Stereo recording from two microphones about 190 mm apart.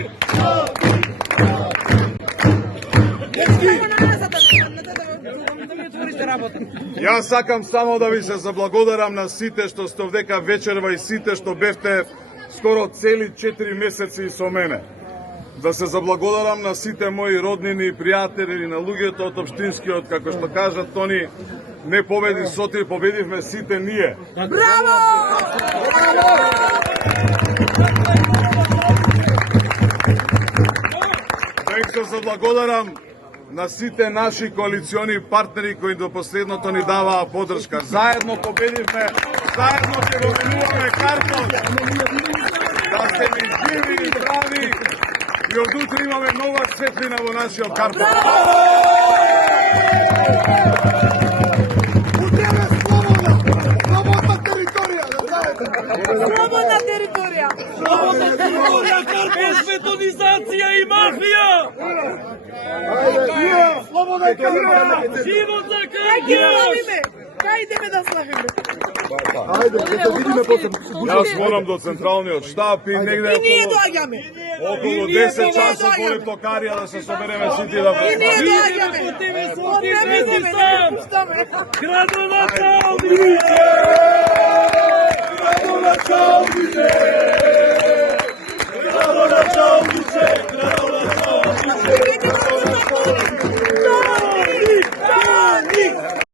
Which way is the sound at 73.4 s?
50° right (ahead or behind).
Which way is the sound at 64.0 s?
25° right (ahead or behind).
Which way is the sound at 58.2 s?
50° right (ahead or behind).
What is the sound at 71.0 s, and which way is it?
A man's voice, centre (ahead or behind).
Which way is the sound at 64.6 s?
60° right (ahead or behind).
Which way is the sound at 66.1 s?
45° right (ahead or behind).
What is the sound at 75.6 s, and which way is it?
A man's voice, 50° right (ahead or behind).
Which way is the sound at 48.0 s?
30° right (ahead or behind).